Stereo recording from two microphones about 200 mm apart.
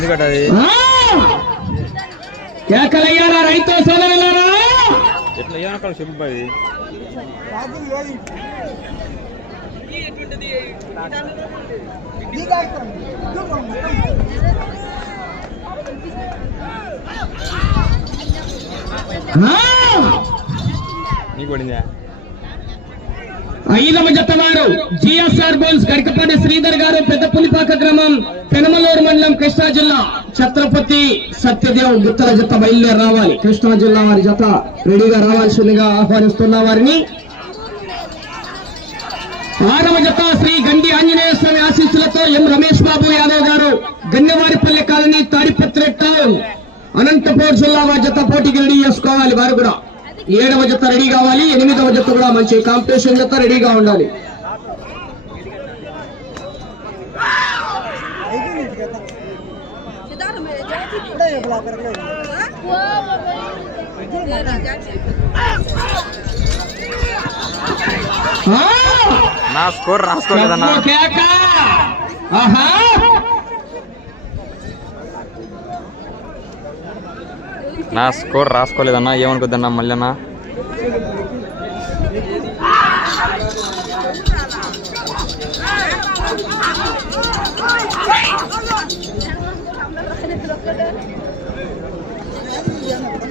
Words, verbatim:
కేకలయ్యారా రైతు సోదరులారా? ఐదవ జత వారు జిఎస్ఆర్ బోన్స్ గడికపాటి శ్రీధర్ గారు, పెద్ద పులిపాక గ్రామం, పెనమలూరు మండలం, కృష్ణా జిల్లా. ఛత్రపతి సత్యదేవ్ గుత్తల జత బయలుదేరి రావాలి. కృష్ణా జిల్లా వారి జత రెడీగా రావాల్సిందిగా ఆహ్వానిస్తున్న వారిని. ఆరవ జత శ్రీ గండి ఆంజనేయ స్వామి ఆశీస్సులతో ఎం రమేష్ బాబు యాదవ్ గారు, గన్నెవారిపల్లె కాలనీ, తాడిపత్రి టౌన్, అనంతపూర్ జిల్లా వారి జత పోటీకి రెడీ చేసుకోవాలి. వారు కూడా ఏడవ జత రెడీ కావాలి. ఎనిమిదవ జత కూడా మంచి కాంపిటీషన్ జత రెడీగా ఉండాలి. నా స్కోర్ రాసుకోలేదన్నా. నా స్కోర్ రాసుకోలేదన్నా, ఏమనుకోద్దన్నా మళ్ళీ అన్నా.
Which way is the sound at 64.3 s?
45° left (ahead or behind).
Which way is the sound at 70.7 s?
50° right (ahead or behind).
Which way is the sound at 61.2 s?
35° right (ahead or behind).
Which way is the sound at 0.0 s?
50° left (ahead or behind).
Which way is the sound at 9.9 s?
45° right (ahead or behind).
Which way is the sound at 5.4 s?
35° left (ahead or behind).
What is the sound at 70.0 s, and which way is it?
Speech, 10° left (ahead or behind).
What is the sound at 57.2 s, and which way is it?
Screaming, 5° left (ahead or behind).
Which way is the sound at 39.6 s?
55° right (ahead or behind).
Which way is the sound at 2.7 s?
55° right (ahead or behind).